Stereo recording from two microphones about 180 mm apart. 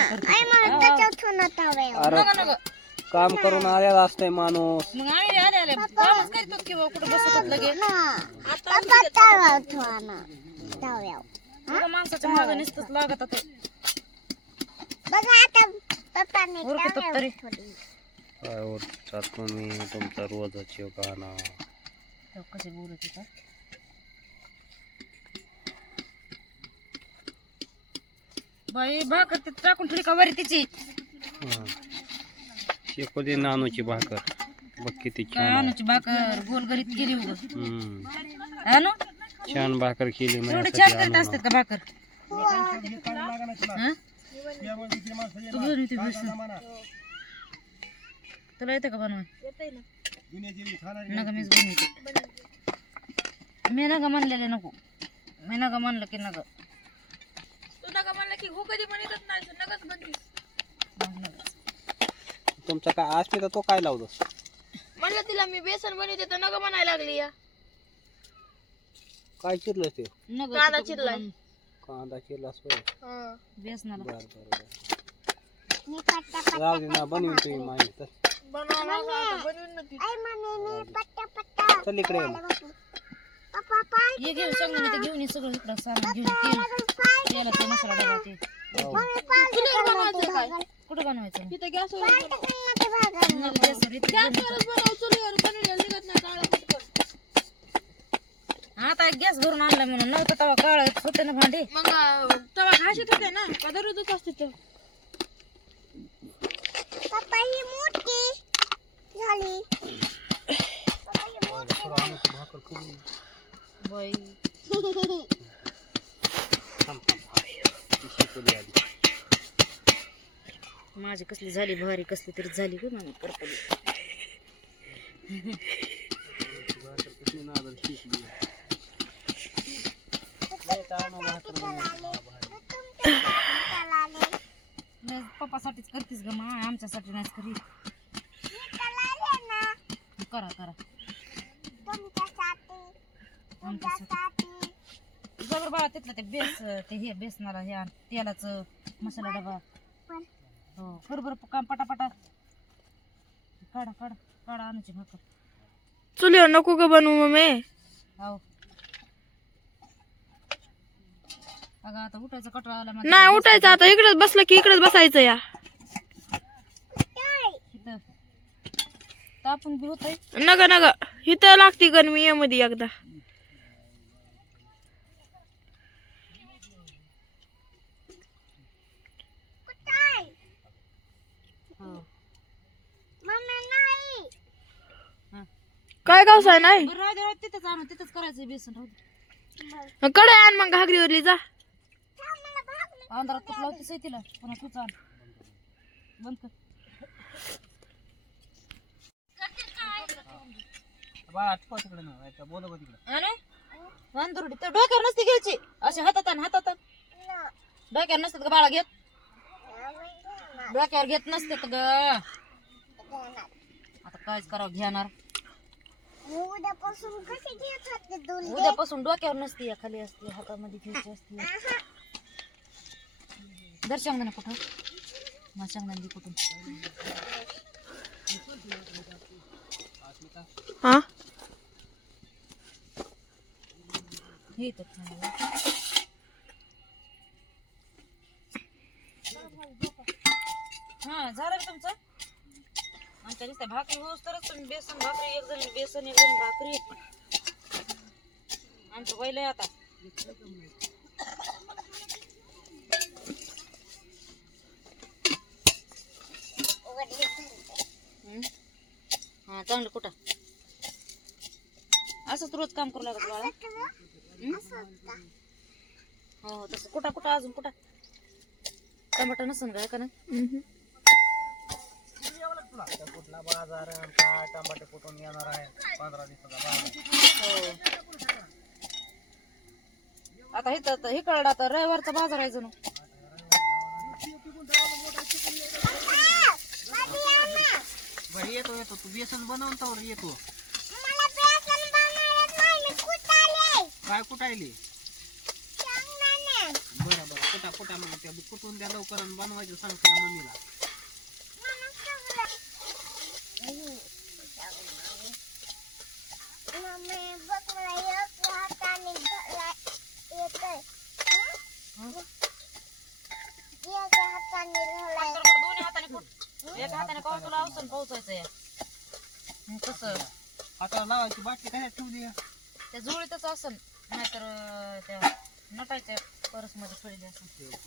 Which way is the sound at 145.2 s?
15° left (ahead or behind).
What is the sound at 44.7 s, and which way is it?
Speech, 20° left (ahead or behind).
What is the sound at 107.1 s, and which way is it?
Speech, 10° right (ahead or behind).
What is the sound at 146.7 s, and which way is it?
Speech, 10° left (ahead or behind).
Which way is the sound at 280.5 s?
15° left (ahead or behind).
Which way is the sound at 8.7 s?
20° right (ahead or behind).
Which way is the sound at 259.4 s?
25° right (ahead or behind).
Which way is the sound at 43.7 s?
90° left.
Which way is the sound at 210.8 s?
40° right (ahead or behind).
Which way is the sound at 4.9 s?
40° right (ahead or behind).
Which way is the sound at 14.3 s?
65° right (ahead or behind).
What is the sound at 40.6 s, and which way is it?
Speech, 55° left (ahead or behind).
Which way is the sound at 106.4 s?
45° left (ahead or behind).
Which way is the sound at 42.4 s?
40° left (ahead or behind).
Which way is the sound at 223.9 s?
10° left (ahead or behind).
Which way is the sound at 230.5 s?
Centre (ahead or behind).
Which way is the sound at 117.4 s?
5° left (ahead or behind).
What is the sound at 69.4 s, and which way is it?
Speech, 25° left (ahead or behind).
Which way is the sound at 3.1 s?
15° left (ahead or behind).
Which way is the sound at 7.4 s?
55° right (ahead or behind).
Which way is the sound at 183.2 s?
50° right (ahead or behind).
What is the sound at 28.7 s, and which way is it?
Speech, 85° right.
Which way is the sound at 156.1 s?
10° left (ahead or behind).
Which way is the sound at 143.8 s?
5° left (ahead or behind).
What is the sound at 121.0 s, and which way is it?
Speech, 65° left (ahead or behind).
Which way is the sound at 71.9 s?
20° left (ahead or behind).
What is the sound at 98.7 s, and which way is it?
Speech, 65° right (ahead or behind).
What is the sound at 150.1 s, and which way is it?
Speech, 10° right (ahead or behind).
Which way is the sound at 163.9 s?
5° left (ahead or behind).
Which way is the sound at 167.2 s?
40° right (ahead or behind).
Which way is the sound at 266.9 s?
25° right (ahead or behind).